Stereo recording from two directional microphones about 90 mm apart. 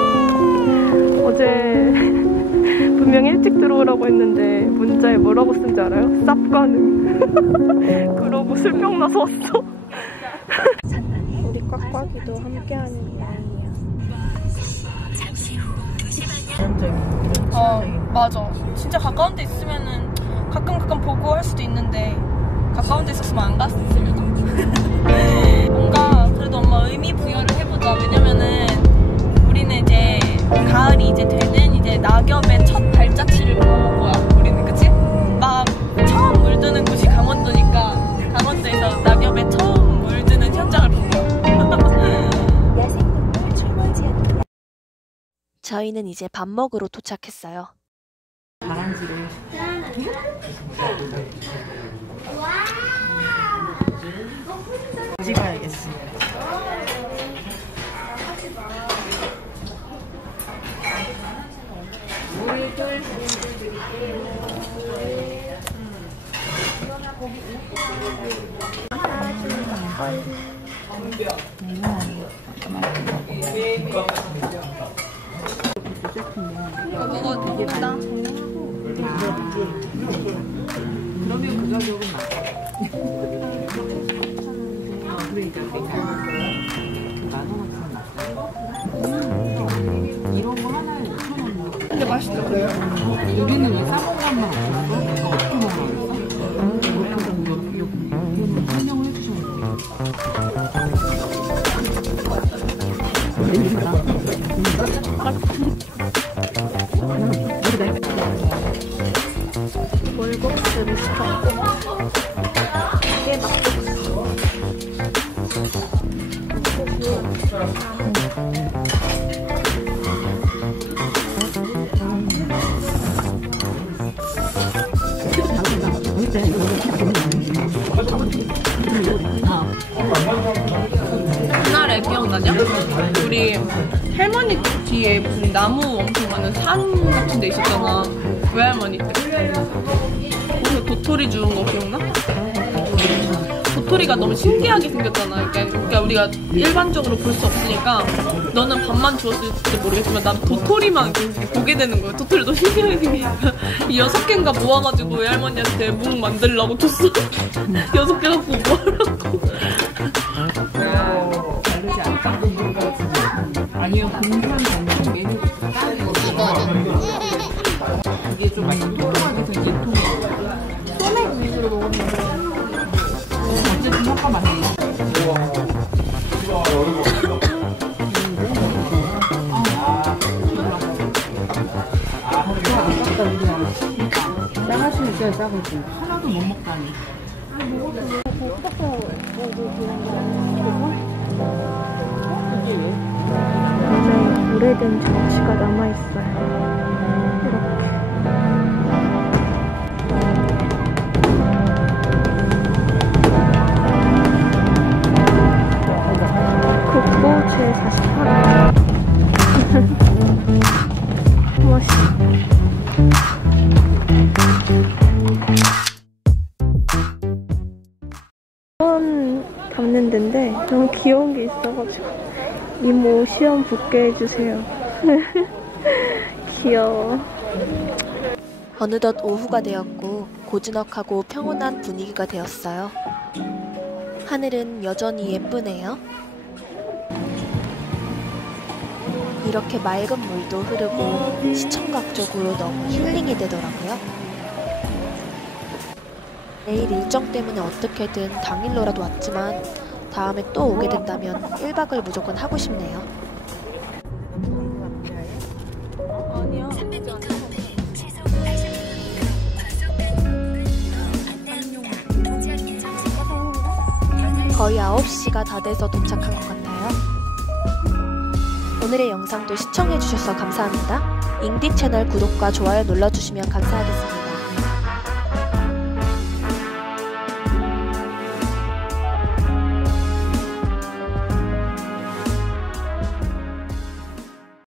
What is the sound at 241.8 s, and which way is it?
A woman's voice, 20° right (ahead or behind).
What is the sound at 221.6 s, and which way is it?
A woman's voice, 20° left (ahead or behind).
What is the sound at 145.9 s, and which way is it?
Music, 15° right (ahead or behind).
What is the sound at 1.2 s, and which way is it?
Speech, 25° left (ahead or behind).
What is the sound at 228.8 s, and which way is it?
A woman's voice, centre (ahead or behind).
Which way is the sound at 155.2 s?
5° right (ahead or behind).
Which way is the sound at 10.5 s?
20° left (ahead or behind).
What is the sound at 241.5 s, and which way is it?
Speech, centre (ahead or behind).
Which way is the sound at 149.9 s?
15° right (ahead or behind).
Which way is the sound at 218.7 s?
25° left (ahead or behind).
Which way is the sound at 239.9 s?
Centre (ahead or behind).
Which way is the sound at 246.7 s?
Centre (ahead or behind).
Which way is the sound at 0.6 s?
25° left (ahead or behind).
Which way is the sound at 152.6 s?
Centre (ahead or behind).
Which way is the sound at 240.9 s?
25° right (ahead or behind).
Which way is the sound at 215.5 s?
Centre (ahead or behind).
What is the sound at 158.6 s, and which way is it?
Speech, centre (ahead or behind).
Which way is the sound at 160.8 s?
30° right (ahead or behind).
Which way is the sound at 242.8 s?
Centre (ahead or behind).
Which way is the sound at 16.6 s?
20° right (ahead or behind).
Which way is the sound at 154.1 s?
Centre (ahead or behind).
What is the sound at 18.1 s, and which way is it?
Speech, 15° left (ahead or behind).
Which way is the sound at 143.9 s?
10° right (ahead or behind).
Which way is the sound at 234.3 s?
Centre (ahead or behind).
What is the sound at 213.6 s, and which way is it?
Music, 25° left (ahead or behind).